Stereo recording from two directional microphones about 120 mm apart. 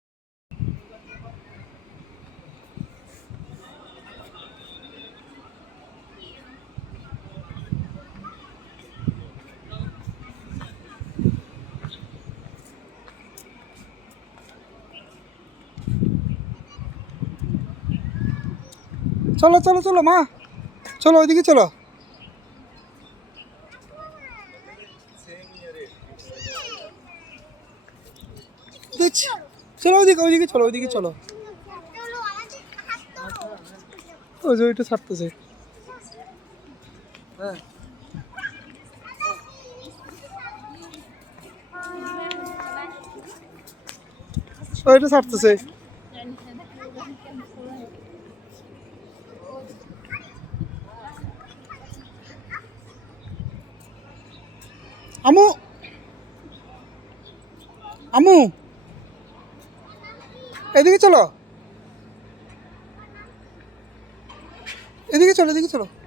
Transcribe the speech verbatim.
চলো চলো চলো মা, চলো ওইদিকে চলো। চলো ওইদিকে ওইদিকে চলো ওইদিকে চলো। ওই যে ওইটা ছাড়তেছে। হ্যাঁ ওইটা ছাড়তেছে। আমু আমু এদিকে চলো, এদিকে চলো, এদিকে চলো।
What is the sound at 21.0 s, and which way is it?
Speech, 70° right (ahead or behind).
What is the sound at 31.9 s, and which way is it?
Children playing, 10° left (ahead or behind).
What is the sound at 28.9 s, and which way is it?
Speech, 90° right.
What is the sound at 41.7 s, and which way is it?
Music, 5° left (ahead or behind).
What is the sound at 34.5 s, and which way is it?
Speech, 10° left (ahead or behind).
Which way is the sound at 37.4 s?
10° left (ahead or behind).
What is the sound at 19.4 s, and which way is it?
Speech, 50° right (ahead or behind).